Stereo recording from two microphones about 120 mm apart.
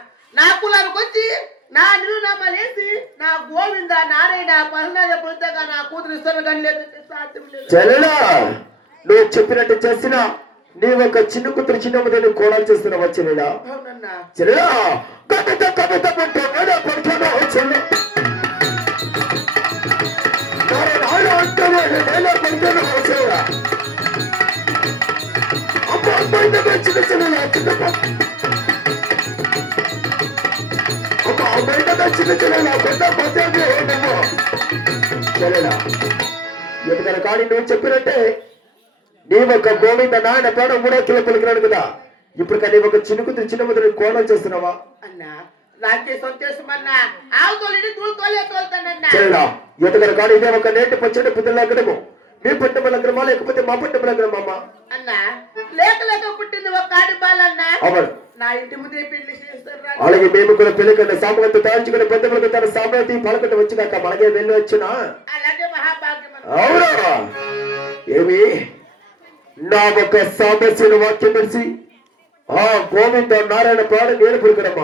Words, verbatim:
నా కులానికి వచ్చి నా నిరునామా లేసి నా గోవింద నారాయణ పరనాథ పుడతాగా నా కూతురు ఇస్తాను కానీ లేదు సాధ్యం లేదు. చెల్లెలా నువ్వు చెప్పినట్టు చేసిన నీవు ఒక చిన్న కూతురు చిన్నమ్మని కోణాలు చేస్తున్నావా చెల్లెలా? చెల్లెలా కవిత కవిత పుట్టే పడుతున్నా చెల్లె చిన్న చిన్న చిన్నప్ప చిన్న చిన్న చెల్లెలా ఎందుకని కానీ నువ్వు చెప్పినట్టే నీవు ఒక గోవింద నాయన పేడ మూడో కిలో పలికినాడు కదా. ఇప్పుడు కానీ ఒక చినుకుతురు చిన్న ముద్ర కోణం చేస్తున్నావా అన్నా? నాకే సంతోషం అన్నా. ఎందుకని కానీ ఇదే ఒక నేటి పచ్చడి పుట్టిన అగ్రము. మీ పుట్టమల అగ్రమా లేకపోతే మా పుట్టమల అగ్రమా అన్నా? లేక లేక పుట్టింది ఒక ఆడి బాలన్నా. అవును నా ఇంటి ముందే పెళ్లి చేస్తారు. అలాగే మేము కూడా పెళ్లి కన్నా సామర్థ్యంతో తయారుచుకునే పెద్దలకు తన సామర్థ్యం పలకట వచ్చినాక మనకే వెళ్ళి వచ్చినా అలాగే మహాభాగ్యం. అవునా ఏమి నా ఒక సామస్యను వాక్యం తెలిసి ఆ గోవింద నారాయణ పాడ నేను పురుకడమ్మా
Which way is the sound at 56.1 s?
25° left (ahead or behind).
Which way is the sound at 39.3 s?
30° left (ahead or behind).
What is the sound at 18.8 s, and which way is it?
Music, 25° left (ahead or behind).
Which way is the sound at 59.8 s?
25° left (ahead or behind).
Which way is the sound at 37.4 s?
30° left (ahead or behind).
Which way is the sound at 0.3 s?
30° left (ahead or behind).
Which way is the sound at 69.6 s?
25° left (ahead or behind).